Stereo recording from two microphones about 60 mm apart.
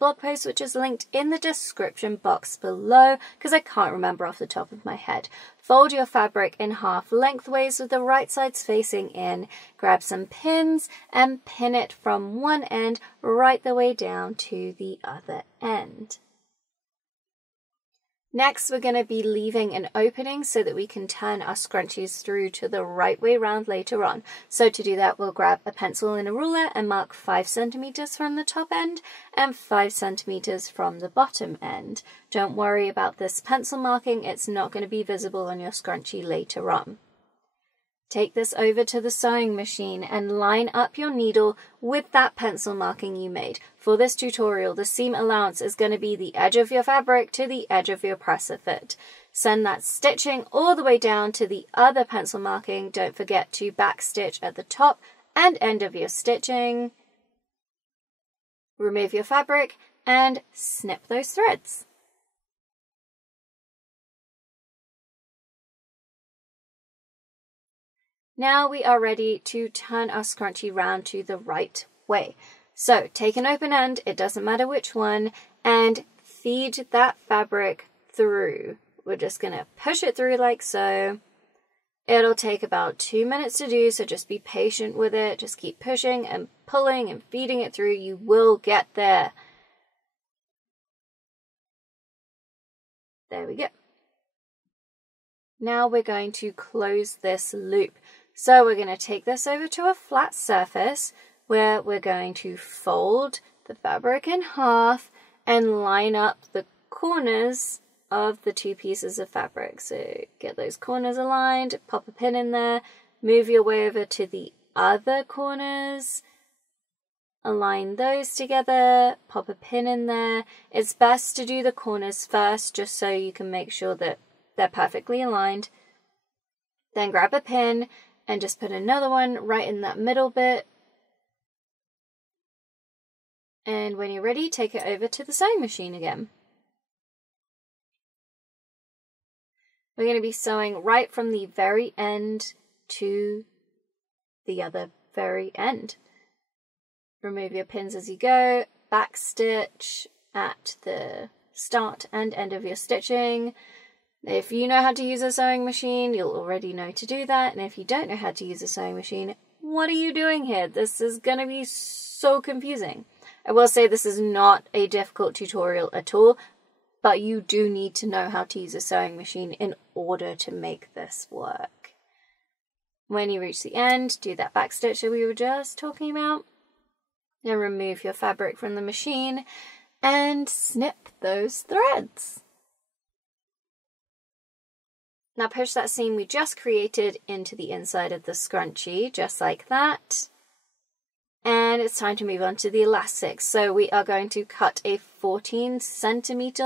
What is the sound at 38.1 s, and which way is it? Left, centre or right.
Speech, right.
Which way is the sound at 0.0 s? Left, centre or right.
Right.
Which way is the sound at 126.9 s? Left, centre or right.
Right.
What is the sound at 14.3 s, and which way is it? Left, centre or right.
Speech, right.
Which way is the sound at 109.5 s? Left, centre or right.
Right.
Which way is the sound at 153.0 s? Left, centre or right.
Right.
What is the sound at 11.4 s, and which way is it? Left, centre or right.
Speech, right.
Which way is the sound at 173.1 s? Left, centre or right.
Right.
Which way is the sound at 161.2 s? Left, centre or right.
Right.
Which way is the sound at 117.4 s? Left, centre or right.
Right.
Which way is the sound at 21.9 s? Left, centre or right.
Right.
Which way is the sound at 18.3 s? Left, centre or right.
Right.